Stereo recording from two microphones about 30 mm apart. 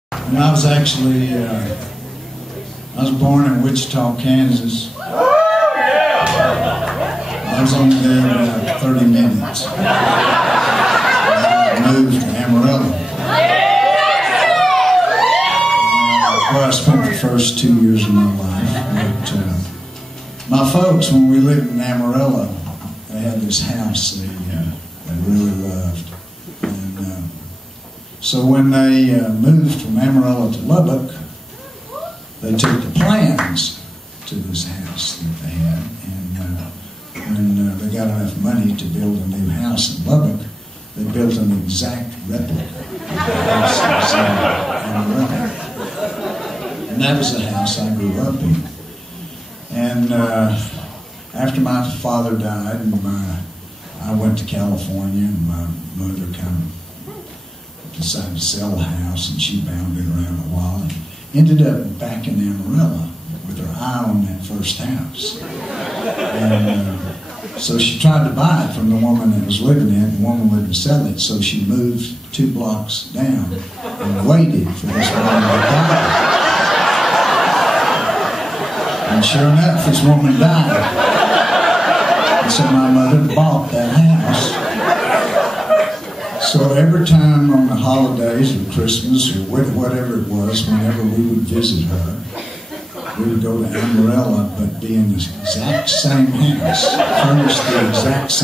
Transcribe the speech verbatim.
And I was actually, uh, I was born in Wichita, Kansas. I was only there about thirty minutes. I moved to Amarillo. Where I spent the first two years of my life. But, uh, my folks, when we lived in Amarillo, they had this house they, uh, they really loved. And uh, so when they uh, moved from Amarillo to Lubbock, they took the plans to this house that they had. And uh, when uh, they got enough money to build a new house in Lubbock, they built an exact replica of the house in Amarillo. And that was the house I grew up in. And uh, after my father died, and my, I went to California, and my mother kind of decided to sell the house, and she bounded around a while, and ended up back in Amarillo with her eye on that first house. And uh, so she tried to buy it from the woman that was living in it, and the woman wouldn't sell it, so she moved two blocks down and waited for this woman to die. And sure enough, this woman died. And so my mother bought that house. So every time on the holidays or Christmas or whatever it was, whenever we would visit her, we would go to Amarillo, but be in the exact same house, furnished the exact same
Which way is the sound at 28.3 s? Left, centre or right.
Centre.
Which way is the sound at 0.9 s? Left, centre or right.
Centre.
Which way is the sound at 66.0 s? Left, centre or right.
Centre.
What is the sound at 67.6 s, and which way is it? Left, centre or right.
Speech, centre.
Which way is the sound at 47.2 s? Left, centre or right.
Centre.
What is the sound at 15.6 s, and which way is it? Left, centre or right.
Music, centre.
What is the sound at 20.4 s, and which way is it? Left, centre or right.
A man's voice, centre.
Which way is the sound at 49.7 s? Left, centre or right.
Centre.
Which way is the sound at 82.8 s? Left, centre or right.
Centre.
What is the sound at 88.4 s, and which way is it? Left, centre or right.
A man's voice, centre.